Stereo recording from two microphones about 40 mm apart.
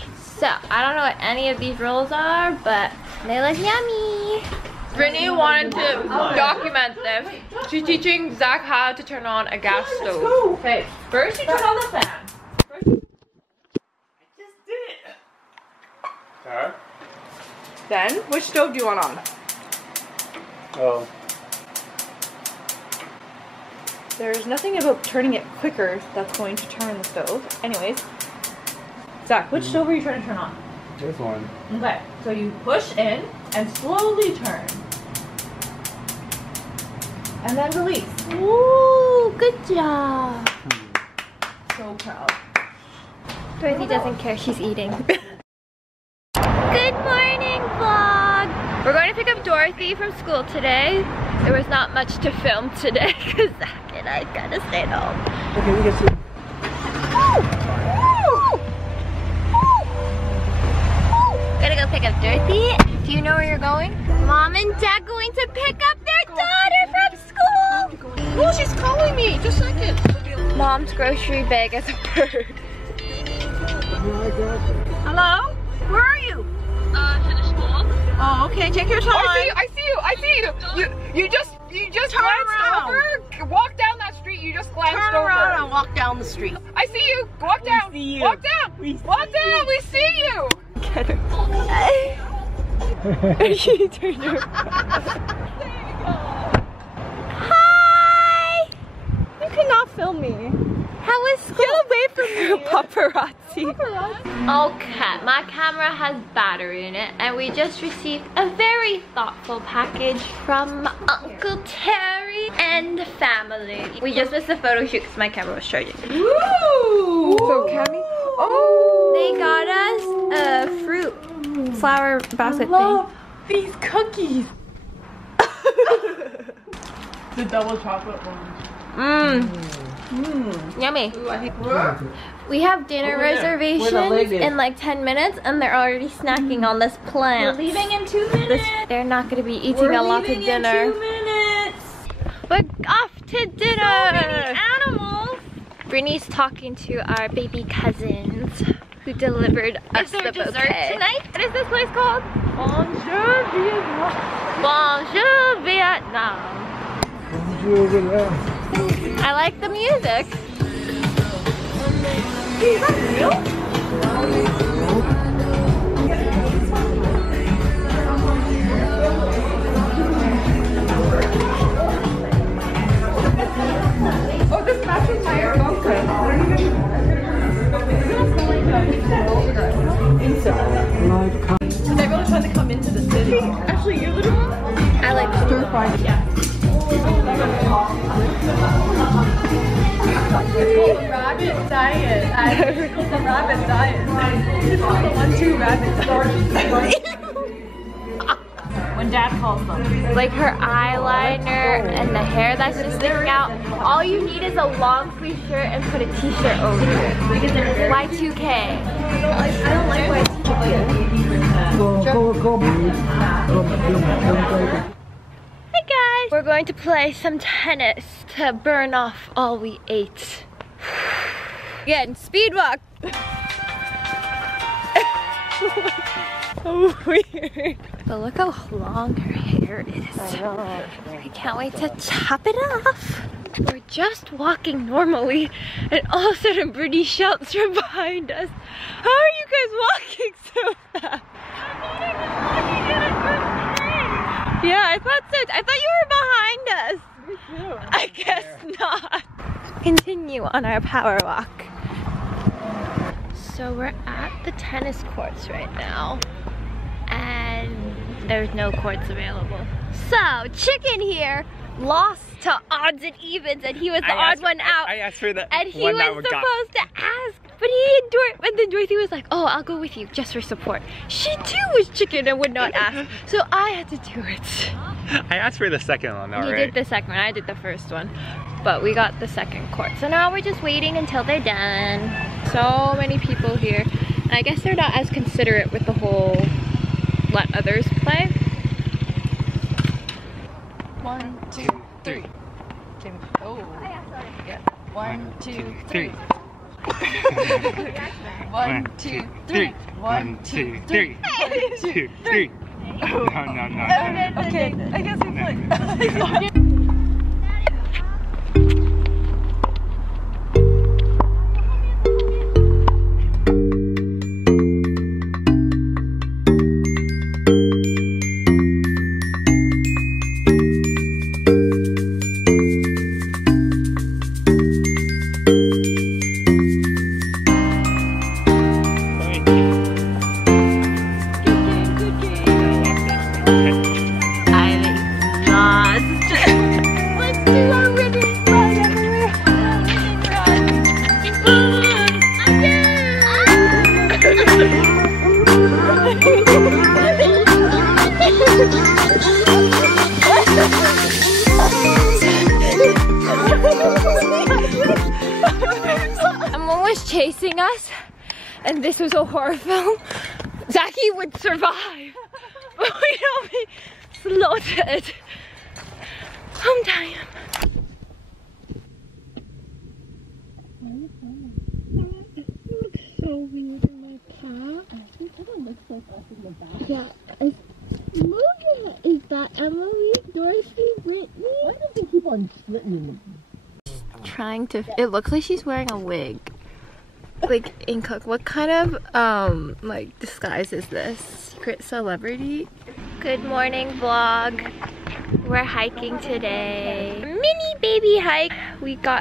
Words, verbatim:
So, I don't know what any of these rolls are, but they look yummy. Brittany wanted to document this. She's teaching Zach how to turn on a gas stove. Okay, first you turn on the fan. First you... I just did it. Okay. Then, which stove do you want on? Oh. There's nothing about turning it quicker that's going to turn the stove. Anyways. Zach, which stove are you trying to turn on? This one. Okay, so you push in and slowly turn. And then release. Ooh, good job. So proud. Dorothy doesn't care, she's eating. Good morning, vlog. We're going to pick up Dorothy from school today. There was not much to film today because Zach and I kind of stayed home. Okay, we can see. Gotta go pick up Dorothy. Do you know where you're going? Mom and Dad going to pick up their daughter from school. Oh, she's calling me. Just a second. Mom's grocery bag as a bird. Hello? Where are you? Uh, to the school. Oh, okay. Take your time. Oh, I see you. I see you. I see you. You, you just, you just Turn glanced around. over. Walk down that street. You just glanced Turn over. Turn around and walk down the street. I see you. Walk down. We see you. Walk down. We walk down. You. We see you. Get her. She turned her. There you go. Hi! You cannot film me. How was school? Get away from me. Paparazzi. Paparazzi. Okay, my camera has battery in it, and we just received a very thoughtful package from Uncle Terry and the family. We just missed the photo shoot because my camera was charging. Woo! So Cammy. Oh! They got us a fruit flower basket thing. I love these cookies. The double chocolate ones. Mmm. Mmm. Yummy. Ooh, I think we have dinner Over reservations in like ten minutes and they're already snacking mm. on this plant. We're leaving in two minutes. This, they're not going to be eating We're a lot of dinner. In two minutes. We're off to dinner. So many animals. Brittany's talking to our baby cousins who delivered us the bouquet. Is there dessert tonight? What is this place called? Bonjour Vietnam. Bonjour Vietnam. Bonjour Vietnam. I like the music. Is that real? Oh, this matches my hair. Because everyone's trying to come into the city. Actually, you're literally. I like stir fry. Yeah. It's called the rabbit diet. It's called the rabbit diet. It's called the one-two rabbit diet. When Dad calls them. Like her eyeliner and the hair that's just sticking out. All you need is a long sleeve shirt and put a t-shirt over it. Y two K. I don't like, I don't like Y two K. Go, go, go. Hi guys! We're going to play some tennis to burn off all we ate. Again, speed walk. So weird. But look how long her hair is. I know. I can't wait to chop it off. We're just walking normally, and all of a sudden Brittany shouts from behind us, "How are you guys walking so fast?" I thought I was walking in a good place. Yeah, I thought so. I thought you were behind us. Me too. I guess there. Not. Continue on our power walk. So we're at the tennis courts right now, and there's no courts available. So Chicken here lost to odds and evens, and he was the I odd asked, one out. I, I asked for the and he one was that supposed got. to ask, but he and Dorothy, and then Dorothy was like, "Oh, I'll go with you just for support." She too was Chicken and would not ask, so I had to do it. I asked for the second one, though, You right? did the second one. I did the first one, but we got the second court. So now we're just waiting until they're done. So many people here, and I guess they're not as considerate with the whole let others play. One, two, three. Oh. Yeah. One, two, three. One, two, three. One, two, three. One, two, three. No, no, no. Okay, I guess we play. Someone was chasing us, and this was a horror film. Zachy would survive, but we don't be slaughtered. Home time. So weird in my car. I think it looks like us in the back. Yeah, it's moving. Is that Emily, Dorothy, Brittany? Why don't they keep on splitting in them? Trying to. It looks like she's wearing a wig. Like, in Cook, what kind of um like disguise is this? Secret celebrity? Good morning, vlog. We're hiking today. Mini baby hike. We got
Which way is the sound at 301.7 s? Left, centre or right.
Centre.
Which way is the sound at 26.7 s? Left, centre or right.
Centre.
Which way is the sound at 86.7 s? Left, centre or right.
Right.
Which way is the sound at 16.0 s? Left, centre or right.
Centre.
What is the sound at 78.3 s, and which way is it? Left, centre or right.
Speech, centre.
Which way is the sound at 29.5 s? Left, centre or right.
Left.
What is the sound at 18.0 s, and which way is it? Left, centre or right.
A woman's voice, centre.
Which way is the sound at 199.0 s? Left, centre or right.
Centre.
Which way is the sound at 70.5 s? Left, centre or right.
Centre.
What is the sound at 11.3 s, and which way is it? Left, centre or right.
A woman's voice, centre.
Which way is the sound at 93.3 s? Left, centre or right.
Centre.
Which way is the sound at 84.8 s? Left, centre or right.
Centre.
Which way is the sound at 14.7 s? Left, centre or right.
Centre.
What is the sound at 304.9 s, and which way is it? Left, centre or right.
Speech, centre.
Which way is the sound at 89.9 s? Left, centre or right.
Centre.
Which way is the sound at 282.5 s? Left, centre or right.
Centre.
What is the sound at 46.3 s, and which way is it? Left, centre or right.
Vehicle, centre.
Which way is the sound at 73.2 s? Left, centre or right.
Centre.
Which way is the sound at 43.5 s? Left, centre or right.
Centre.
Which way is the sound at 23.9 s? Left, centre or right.
Centre.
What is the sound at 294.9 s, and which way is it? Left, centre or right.
Speech, centre.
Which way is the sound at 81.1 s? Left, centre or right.
Right.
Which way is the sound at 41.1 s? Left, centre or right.
Centre.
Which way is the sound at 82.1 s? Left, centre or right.
Centre.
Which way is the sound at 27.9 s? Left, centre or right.
Centre.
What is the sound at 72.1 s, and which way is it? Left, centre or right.
Speech, centre.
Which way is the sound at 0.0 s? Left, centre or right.
Centre.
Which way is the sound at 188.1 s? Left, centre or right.
Centre.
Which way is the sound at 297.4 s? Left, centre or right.
Centre.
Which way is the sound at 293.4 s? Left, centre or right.
Centre.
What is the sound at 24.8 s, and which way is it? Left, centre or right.
A woman's voice, centre.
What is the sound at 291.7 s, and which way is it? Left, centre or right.
Basketball bounce, right.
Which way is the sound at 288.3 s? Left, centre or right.
Centre.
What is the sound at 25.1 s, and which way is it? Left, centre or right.
Speech, left.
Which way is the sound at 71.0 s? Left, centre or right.
Left.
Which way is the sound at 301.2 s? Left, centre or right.
Centre.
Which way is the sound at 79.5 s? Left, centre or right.
Right.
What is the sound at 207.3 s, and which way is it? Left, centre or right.
Speech, centre.